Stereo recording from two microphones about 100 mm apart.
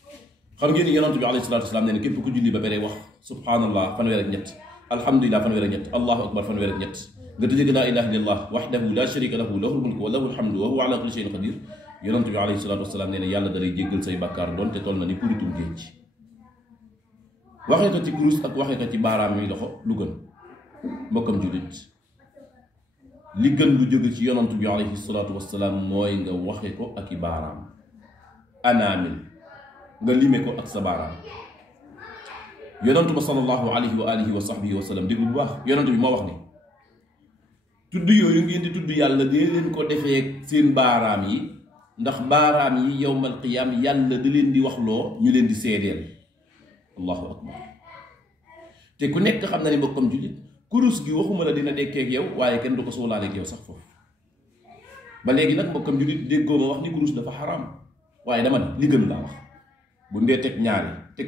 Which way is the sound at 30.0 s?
50° right (ahead or behind).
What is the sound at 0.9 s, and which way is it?
A man's voice, 55° right (ahead or behind).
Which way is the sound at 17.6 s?
50° right (ahead or behind).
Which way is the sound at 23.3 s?
50° right (ahead or behind).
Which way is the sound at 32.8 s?
60° right (ahead or behind).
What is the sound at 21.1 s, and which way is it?
A man's voice, 45° right (ahead or behind).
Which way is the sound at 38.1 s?
65° right (ahead or behind).